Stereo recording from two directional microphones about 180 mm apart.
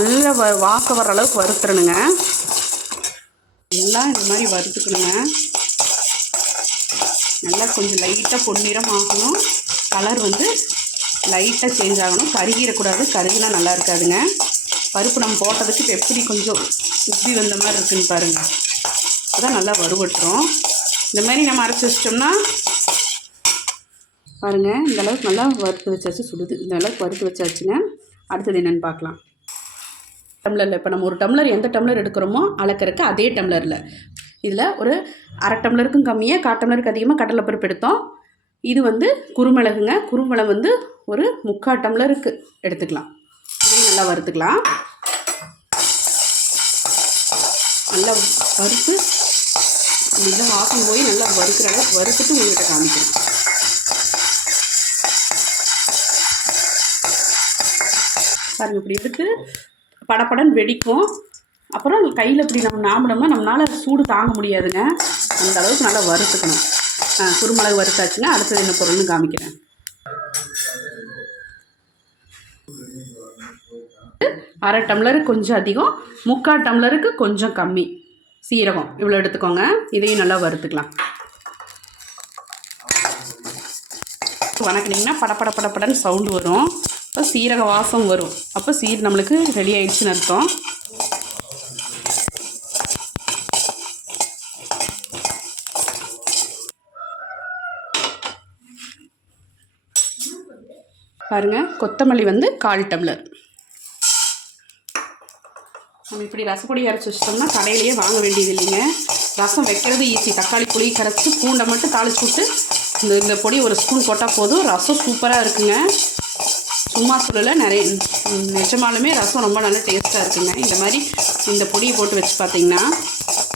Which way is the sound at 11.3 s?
20° right (ahead or behind).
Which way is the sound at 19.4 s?
20° right (ahead or behind).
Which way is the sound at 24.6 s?
10° right (ahead or behind).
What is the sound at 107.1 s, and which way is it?
Speech, 35° right (ahead or behind).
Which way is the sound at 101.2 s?
15° right (ahead or behind).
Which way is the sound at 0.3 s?
Centre (ahead or behind).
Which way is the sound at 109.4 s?
30° right (ahead or behind).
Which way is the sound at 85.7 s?
10° right (ahead or behind).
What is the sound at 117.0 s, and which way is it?
Speech, 20° right (ahead or behind).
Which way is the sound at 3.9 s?
20° right (ahead or behind).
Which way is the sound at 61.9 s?
25° right (ahead or behind).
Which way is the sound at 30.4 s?
25° right (ahead or behind).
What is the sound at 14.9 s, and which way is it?
Cutlery, 15° right (ahead or behind).